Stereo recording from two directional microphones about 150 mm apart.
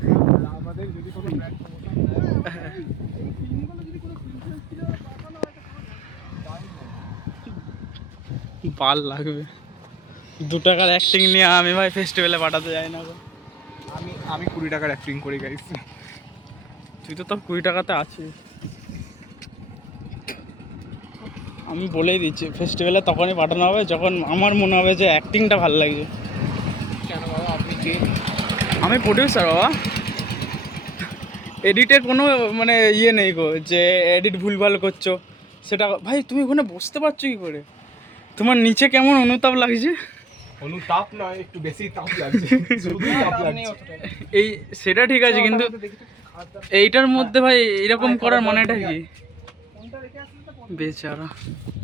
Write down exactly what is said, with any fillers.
আমাদের যদি কোনো ব্র্যান্ড প্রমোশন দেয় এই ফিল্মগুলো যদি কোনো প্রিন্সেস দিয়ে পাঠানো হয় তো বাল লাগবে। দু টাকার অ্যাক্টিং নিয়ে আমি ভাই ফেস্টিভ্যালে পাঠাতে যাই না। আমি আমি কুড়ি টাকার অ্যাক্টিং করি গাইস। তুই তো তোর কুড়ি টাকাতে আছিস। আমি বলেই দিচ্ছি ফেস্টিভ্যালে তখনই পাঠানো হবে যখন আমার মনে হবে যে অ্যাক্টিংটা ভালো লাগছে। কেন বাবা আপনি কে? আমি প্রডিউসার বাবা। এডিটের কোনো মানে ইয়ে নেই গো যে এডিট ভুলভাল করছো সেটা। ভাই তুমি ওখানে বসতে পারছো কী করে? তোমার নিচে কেমন অনুতাপ লাগছে? অনুতাপ নয়, একটু বেশি তাপ লাগছে। এই সেটা ঠিক আছে, কিন্তু এইটার মধ্যে ভাই এরকম করার মানেটা কি? বেচারা।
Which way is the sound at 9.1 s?
30° left (ahead or behind).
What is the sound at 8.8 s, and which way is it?
Speech, 10° left (ahead or behind).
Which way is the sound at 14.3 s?
5° right (ahead or behind).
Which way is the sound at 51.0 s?
5° right (ahead or behind).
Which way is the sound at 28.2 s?
40° right (ahead or behind).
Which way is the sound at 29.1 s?
20° left (ahead or behind).